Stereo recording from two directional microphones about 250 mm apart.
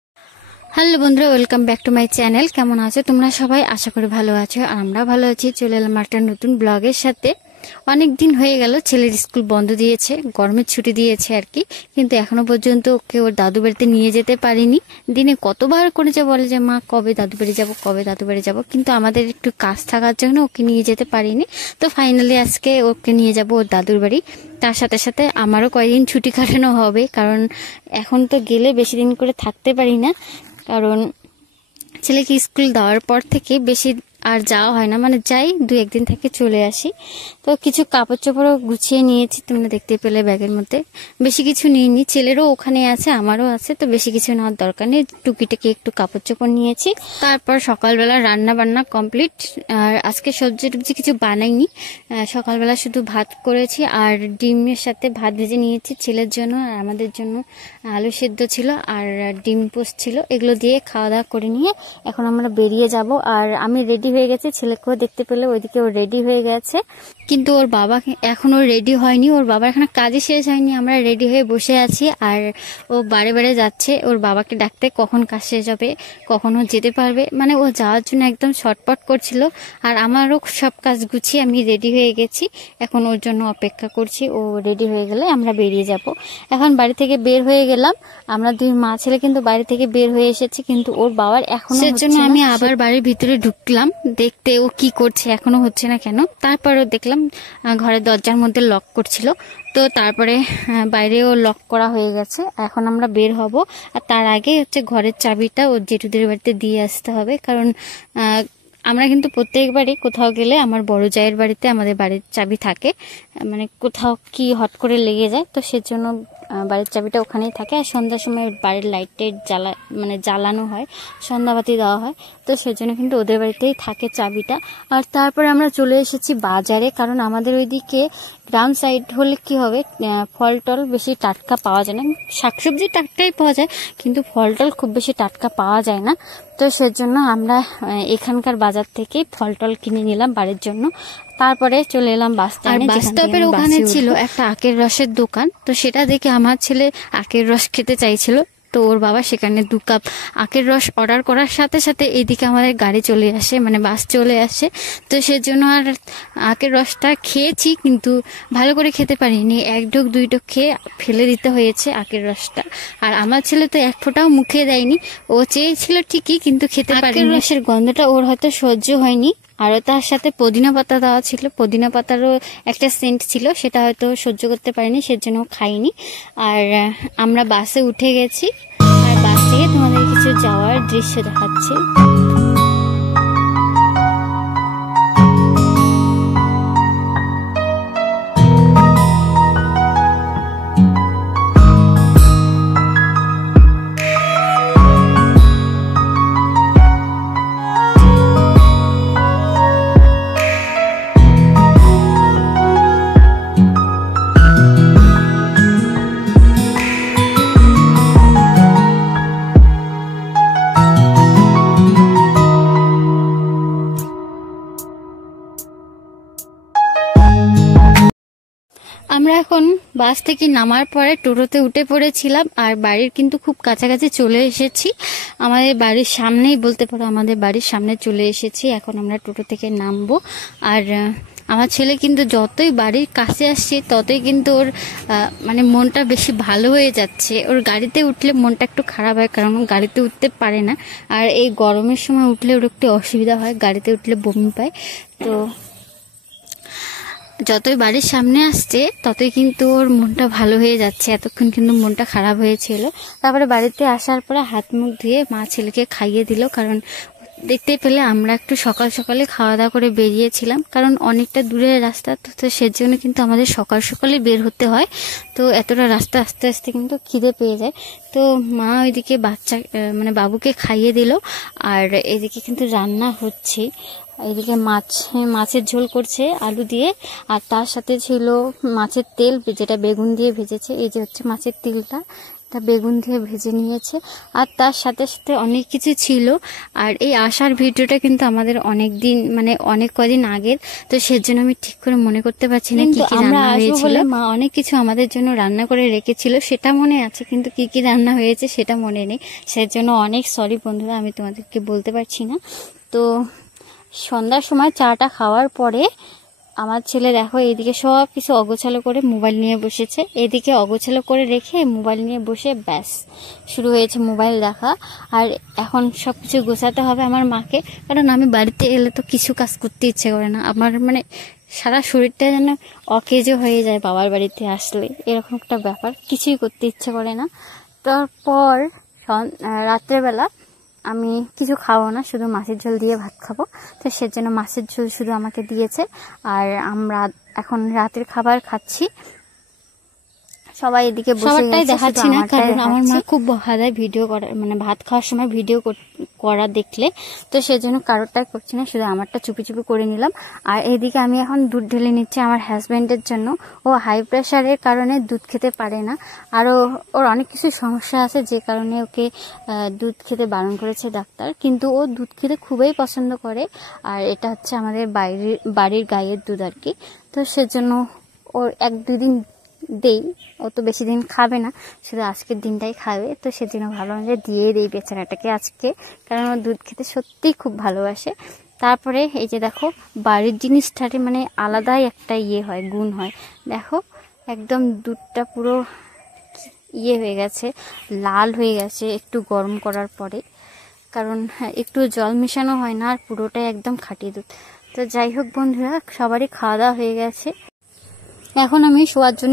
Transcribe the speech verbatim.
Hello বন্ধুরা, welcome back to my channel. কেমন আছো তোমরা সবাই? আশা করি ভালো আছো, আর আমরা ভালো আছি। চলে এলাম একটা নতুন ব্লগের সাথে। অনেক দিন হয়ে গেল, ছেলের স্কুল বন্ধ দিয়েছে, গরমের ছুটি দিয়েছে আর কি, কিন্তু এখনো পর্যন্ত ওকে ওর দাদু বাড়িতে নিয়ে যেতে পারিনি। দিনে কতবার করে যে বলে যে মা কবে দাদু বাড়ি যাবো, কবে দাদু বাড়ি যাবো, কিন্তু আমাদের একটু কাজ থাকার জন্য ওকে নিয়ে যেতে পারিনি। তো ফাইনালি আজকে ওকে নিয়ে যাব ওর দাদুর বাড়ি। তার সাথে সাথে আমারও কয়েকদিন ছুটি কাটানো হবে, কারণ এখন তো গেলে বেশি দিন করে থাকতে পারি না, কারণ ছেলেকে স্কুল দেওয়ার পর থেকে বেশি আর যাওয়া হয় না, মানে যাই দু একদিন থেকে চলে আসি। তো কিছু কাপড় চোপড়ও গুছিয়ে নিয়েছি, তোমরা দেখতে পেলে ব্যাগের মধ্যে। বেশি কিছু নিইনি, ছেলেরও ওখানে আছে আমারও আছে, তো বেশি কিছু নেওয়ার দরকার নেই। টুকিটাকি একটু কাপড় চোপড় নিয়েছি। তারপর সকালবেলা রান্না বান্না কমপ্লিট। আর আজকে সবজি টুবজি কিছু বানাইনি, সকালবেলা শুধু ভাত করেছি আর ডিমের সাথে ভাত ভেজে নিয়েছি ছেলের জন্য, আর আমাদের জন্য আলু সিদ্ধ ছিল আর ডিম পোস্ট ছিল। এগুলো দিয়ে খাওয়া দাওয়া করে নিয়ে এখন আমরা বেরিয়ে যাব। আর আমি রেডি হয়ে গেছে, ছেলেকেও দেখতে পেলে ওইদিকে ও রেডি হয়ে গেছে, কিন্তু ওর বাবা এখনো রেডি হয়নি। ওর বাবার এখনো কাজে শেষ হয়নি, আমরা রেডি হয়ে বসে আছি। আর ও বারে বারে যাচ্ছে ওর বাবাকে ডাকতে, কখন কাজ শেষ হবে, কখন ও যেতে পারবে, মানে ও যাওয়ার জন্য একদম ছটপট করছিল। আর আমারও সব কাজ গুছিয়ে আমি রেডি হয়ে গেছি, এখন ওর জন্য অপেক্ষা করছি। ও রেডি হয়ে গেলে আমরা বেরিয়ে যাব। এখন বাড়ি থেকে বের হয়ে গেলাম আমরা দুই মা ছেলে, কিন্তু বাড়ি থেকে বের হয়ে এসেছি, কিন্তু ওর বাবার এখনো জন্য আমি আবার বাড়ির ভিতরে ঢুকলাম দেখতে ও কি করছে, এখনো হচ্ছে না কেন। তারপরও দেখলাম ঘরের দরজার মধ্যে লক করছিল, তো তারপরে বাইরেও লক করা হয়ে গেছে। এখন আমরা বের হব, আর তার আগে হচ্ছে ঘরের চাবিটা ওর জেঠুদের বাড়িতে দিয়ে আসতে হবে, কারণ আমরা কিন্তু প্রত্যেকবারই কোথাও গেলে আমার বড় জায়ের বাড়িতে আমাদের বাড়ির চাবি থাকে, মানে কোথাও কি হট করে লেগে যায়, তো সেজন্য বাড়ির চাবিটা ওখানেই থাকে। আর সন্ধ্যার সময় বাড়ির লাইট টাইট জ্বালা মানে জ্বালানো হয়, সন্ধ্যাবাতি দেওয়া হয়, তো সেজন্য কিন্তু ওদের বাড়িতেই থাকে চাবিটা। আর তারপরে আমরা চলে এসেছি বাজারে, কারণ আমাদের ওইদিকে গ্রাম সাইড হলে কি হবে, ফল টল বেশি টাটকা পাওয়া যায় না। শাকসবজি টাটকাই পাওয়া যায়, কিন্তু ফল টল খুব বেশি টাটকা পাওয়া যায় না, তো সেজন্য আমরা এখানকার বাজার থেকে ফল টল কিনে নিলাম বাড়ির জন্য। তারপরে চলে এলাম বাস স্ট্যান্ডে। বাস স্টপের ওখানে ছিল একটা আখের রসের দোকান, তো সেটা দেখে আমার ছেলে আখের রস খেতে চাইছিল, তো ওর বাবা সেখানে দু কাপ আখের রস অর্ডার করার সাথে সাথে এইদিকে আমাদের গাড়ি চলে আসে, মানে বাস চলে আসে, তো সেজন্য আর আখের রসটা খেয়েছি, কিন্তু ভালো করে খেতে পারিনি, এক ঢোক দুই ঢোক খেয়ে ফেলে দিতে হয়েছে আখের রসটা। আর আমার ছেলে তো এক ফোঁটাও মুখে দেয়নি, ও চেয়েছিল ঠিকই কিন্তু খেতে পারেনি। আখের রসের গন্ধটা ওর হয়তো সহ্য হয়নি, আর তার সাথে পুদিনা পাতা দেওয়া ছিল, পুদিনা পাতারও একটা সেন্ট ছিল, সেটা হয়তো সহ্য করতে পারিনি, সেজন্য খাইনি। আর আমরা বাসে উঠে গেছি, আর বাস থেকে তোমাদের কিছু যাওয়ার দৃশ্য দেখাচ্ছি। আমরা এখন বাস থেকে নামার পরে টোটোতে উঠে পড়েছিলাম আর বাড়ির কিন্তু খুব কাছাকাছি চলে এসেছি। আমাদের বাড়ির সামনেই বলতে পারো, আমাদের বাড়ির সামনে চলে এসেছি। এখন আমরা টোটো থেকে নামবো। আর আমার ছেলে কিন্তু যতই বাড়ির কাছে আসছে ততই কিন্তু ওর মানে মনটা বেশি ভালো হয়ে যাচ্ছে। ওর গাড়িতে উঠলে মনটা একটু খারাপ হয়, কারণ ও গাড়িতে উঠতে পারে না। আর এই গরমের সময় উঠলে ওর একটু অসুবিধা হয়, গাড়িতে উঠলে বমি পায়। তো যতই বাড়ির সামনে আসছে ততই কিন্তু ওর মনটা ভালো হয়ে যাচ্ছে। এতক্ষণ কিন্তু মনটা খারাপ হয়েছিল। তারপরে বাড়িতে আসার পরে হাত মুখ ধুয়ে মা ছেলেকে খাইয়ে দিল, কারণ দেখতে পেলে আমরা একটু সকাল সকালে খাওয়া দাওয়া করে বেরিয়েছিলাম, কারণ অনেকটা দূরের রাস্তা, তো সেজন্য কিন্তু আমাদের সকাল সকালে বের হতে হয়। তো এতটা রাস্তা আস্তে আস্তে কিন্তু খিদে পেয়ে যায়। তো মা ওইদিকে বাচ্চা মানে বাবুকে খাইয়ে দিল, আর এদিকে কিন্তু রান্না হচ্ছে। এদিকে মাছ মাছের ঝোল করছে আলু দিয়ে, আর তার সাথে ছিল মাছের তেল, যেটা বেগুন দিয়ে ভেজেছে। এই যে হচ্ছে মাছের তেলটা, এটা বেগুন দিয়ে ভেজে নিয়েছে। আর তার সাথে সাথে অনেক কিছু ছিল। আর এই আসার ভিডিওটা কিন্তু আমাদের অনেক দিন মানে অনেক কদিন আগের, তো সেজন্য আমি ঠিক করে মনে করতে পারছি না কি কি রান্না হয়েছিল। মা অনেক কিছু আমাদের জন্য রান্না করে রেখেছিল, সেটা মনে আছে, কিন্তু কি কি রান্না হয়েছে সেটা মনে নেই। সেজন্য অনেক সরি বন্ধুরা, আমি তোমাদেরকে বলতে পারছি না। তো সন্ধ্যার সময় চাটা খাওয়ার পরে আমার ছেলে দেখো এইদিকে সব কিছু অগোছালো করে মোবাইল নিয়ে বসেছে। এদিকে অগোছালো করে রেখে মোবাইল নিয়ে বসে ব্যাস শুরু হয়েছে মোবাইল দেখা। আর এখন সব কিছু গোছাতে হবে আমার মাকে, কারণ আমি বাড়িতে এলে তো কিছু কাজ করতে ইচ্ছে করে না। আমার মানে সারা শরীরটা যেন অকেজো হয়ে যায় বাবার বাড়িতে আসলে, এরকম একটা ব্যাপার, কিছুই করতে ইচ্ছে করে না। তারপর রাত্রেবেলা আমি কিছু খাবো না, শুধু মাছের ঝোল দিয়ে ভাত খাবো। তো সেজন্য মাছের ঝোল শুধু আমাকে দিয়েছে। আর আমরা এখন রাতের খাবার খাচ্ছি। সবাই এদিকে বসেটাই দেখাচ্ছি না, কারণ আমার মা খুব বকা দেয় ভিডিও করা, মানে ভাত খাওয়ার সময় ভিডিও করা দেখলে। তো সেজন্য কারোরটাই করছি না, শুধু আমারটা চুপি চুপি করে নিলাম। আর এইদিকে আমি এখন দুধ ঢেলে নিচ্ছি আমার হাজব্যান্ডের জন্য। ও হাই প্রেশারের কারণে দুধ খেতে পারে না, আরও ওর অনেক কিছু সমস্যা আছে, যে কারণে ওকে দুধ খেতে বারণ করেছে ডাক্তার। কিন্তু ও দুধ খেতে খুবই পছন্দ করে। আর এটা হচ্ছে আমাদের বাড়ির বাড়ির গায়ের দুধ আর কি। তো সেজন্য ওর এক দুই দিন দেই, ও তো বেশি দিন খাবে না, শুধু আজকের দিনটাই খাবে। তো সেজন্য ভালো মতো দিয়ে দেই বেচারাটাকে আজকে, কারণ ও দুধ খেতে সত্যিই খুব ভালোবাসে। তারপরে এই যে দেখো বাড়ির জিনিসটারে মানে আলাদাই একটা ইয়ে হয়, গুণ হয়। দেখো একদম দুধটা পুরো ইয়ে হয়ে গেছে, লাল হয়ে গেছে একটু গরম করার পরে, কারণ একটু জল মেশানো হয় না, আর পুরোটাই একদম খাঁটি দুধ। তো যাই হোক বন্ধুরা, সবারই খাওয়া দাওয়া হয়ে গেছে। এখন আমি শোয়ার জন্য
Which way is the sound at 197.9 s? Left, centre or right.
Centre.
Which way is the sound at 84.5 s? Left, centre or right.
Centre.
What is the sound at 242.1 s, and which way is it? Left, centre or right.
A woman's voice, left.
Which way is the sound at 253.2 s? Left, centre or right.
Centre.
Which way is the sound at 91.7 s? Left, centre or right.
Left.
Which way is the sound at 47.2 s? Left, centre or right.
Left.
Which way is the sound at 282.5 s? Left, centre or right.
Centre.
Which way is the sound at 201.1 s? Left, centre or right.
Centre.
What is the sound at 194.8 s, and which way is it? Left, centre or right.
Music, centre.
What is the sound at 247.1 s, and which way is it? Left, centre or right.
A woman's voice, left.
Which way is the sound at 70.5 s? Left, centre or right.
Left.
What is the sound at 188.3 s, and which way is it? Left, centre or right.
Music, centre.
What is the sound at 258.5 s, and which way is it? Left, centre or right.
Speech, left.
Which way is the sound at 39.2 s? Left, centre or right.
Left.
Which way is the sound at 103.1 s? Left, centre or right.
Left.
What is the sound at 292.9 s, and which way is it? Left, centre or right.
A woman's voice, left.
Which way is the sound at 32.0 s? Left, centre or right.
Left.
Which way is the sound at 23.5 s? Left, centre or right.
Left.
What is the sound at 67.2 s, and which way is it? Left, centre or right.
Speech, left.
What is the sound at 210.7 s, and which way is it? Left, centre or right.
Music, centre.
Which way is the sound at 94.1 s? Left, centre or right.
Left.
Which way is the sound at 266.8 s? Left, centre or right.
Centre.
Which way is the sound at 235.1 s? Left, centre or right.
Left.